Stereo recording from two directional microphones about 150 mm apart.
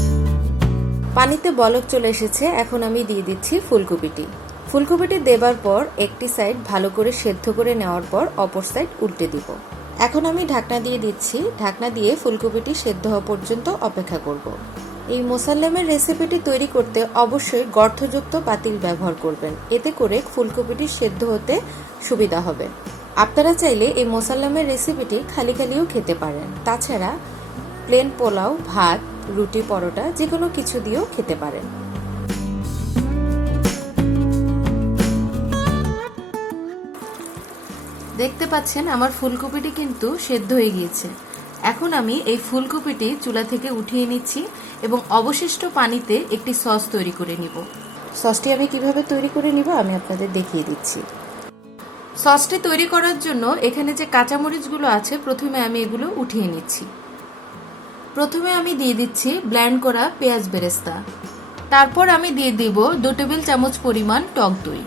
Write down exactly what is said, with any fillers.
পানিতে বলক চলে এসেছে, এখন আমি দিয়ে দিচ্ছি ফুলকপিটি। ফুলকপিটি দেবার পর একটি সাইড ভালো করে সেদ্ধ করে নেওয়ার পর অপর সাইড উল্টে দিব। এখন আমি ঢাকনা দিয়ে দিচ্ছি, ঢাকনা দিয়ে ফুলকপিটি সেদ্ধ হওয়া পর্যন্ত অপেক্ষা করব। এই মোসাল্লেমের রেসিপিটি তৈরি করতে অবশ্যই গর্তযুক্ত পাতিল ব্যবহার করবেন, এতে করে ফুলকপিটি সেদ্ধ হতে সুবিধা হবে। আপনারা চাইলে এই মোসাল্লেমের রেসিপিটি খালি খালিও খেতে পারেন, তাছাড়া প্লেন পোলাও, ভাত, রুটি, পরোটা যে কোনো কিছু দিয়েও খেতে পারেন। দেখতে পাচ্ছেন আমার ফুলকপিটি কিন্তু সেদ্ধ হয়ে গিয়েছে। এখন আমি এই ফুলকপিটি চুলা থেকে উঠিয়ে নিচ্ছি এবং অবশিষ্ট পানিতে একটি সস তৈরি করে নিব। সসটি আমি কিভাবে তৈরি করে নিব আমি আপনাদের দেখিয়ে দিচ্ছি। সসটি তৈরি করার জন্য এখানে যে কাঁচামরিচগুলো আছে প্রথমে আমি এগুলো উঠিয়ে নিচ্ছি। প্রথমে আমি দিয়ে দিচ্ছি ব্লেন্ড করা পেঁয়াজ বেরেস্তা, তারপর আমি দিয়ে দিব দু টেবিল চামচ পরিমাণ টক দই।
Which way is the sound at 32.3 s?
Centre (ahead or behind).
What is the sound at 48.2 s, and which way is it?
A woman's voice, 20° right (ahead or behind).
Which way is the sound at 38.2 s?
20° left (ahead or behind).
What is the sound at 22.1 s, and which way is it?
A woman's voice, 20° right (ahead or behind).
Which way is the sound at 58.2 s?
20° left (ahead or behind).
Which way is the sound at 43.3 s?
15° left (ahead or behind).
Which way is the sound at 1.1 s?
20° right (ahead or behind).